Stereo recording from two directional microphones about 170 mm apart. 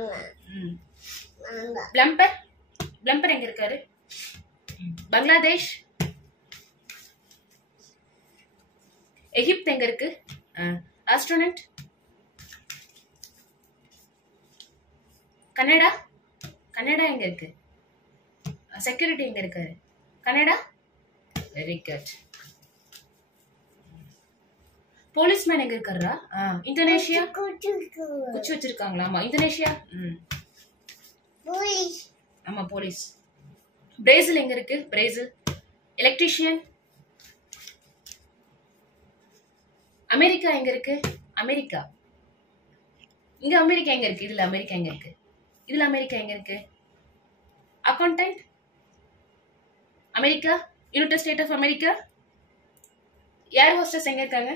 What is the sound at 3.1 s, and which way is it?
A woman's voice, 90° left.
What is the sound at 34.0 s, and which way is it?
A woman's voice, 80° left.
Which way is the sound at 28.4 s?
80° left.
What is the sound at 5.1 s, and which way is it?
A woman's voice, 75° left (ahead or behind).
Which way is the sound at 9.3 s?
75° left (ahead or behind).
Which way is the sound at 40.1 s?
70° left (ahead or behind).